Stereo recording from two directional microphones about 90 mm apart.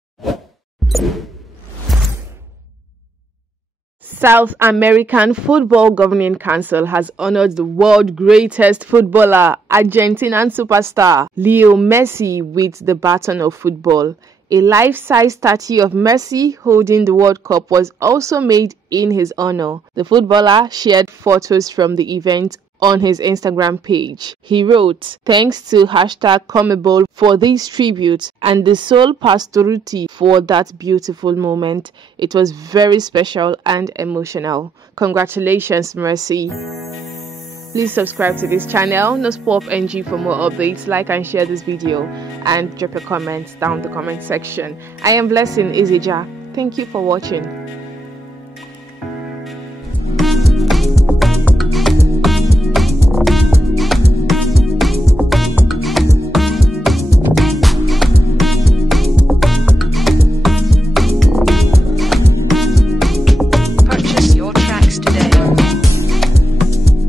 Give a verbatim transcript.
South American Football Governing Council has honored the world's greatest footballer, Argentinian superstar Leo Messi, with the baton of football. A life-size statue of Messi holding the World Cup was also made in his honor. The footballer shared photos from the event on his Instagram page. He wrote, "Thanks to hashtag Comebol for this tribute and the Sol Pastoruti for that beautiful moment. It was very special and emotional. Congratulations, Messi." Please subscribe to this channel, NoSportNG, for more updates. Like and share this video and drop your comments down the comment section. I am Blessing Izija. Thank you for watching.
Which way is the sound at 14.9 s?
25° right (ahead or behind).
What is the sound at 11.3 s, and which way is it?
Speech, 25° right (ahead or behind).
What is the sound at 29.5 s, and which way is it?
A woman's voice, 40° right (ahead or behind).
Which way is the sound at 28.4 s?
70° right (ahead or behind).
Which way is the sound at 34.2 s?
35° right (ahead or behind).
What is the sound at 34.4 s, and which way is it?
A woman's voice, 45° right (ahead or behind).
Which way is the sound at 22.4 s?
50° right (ahead or behind).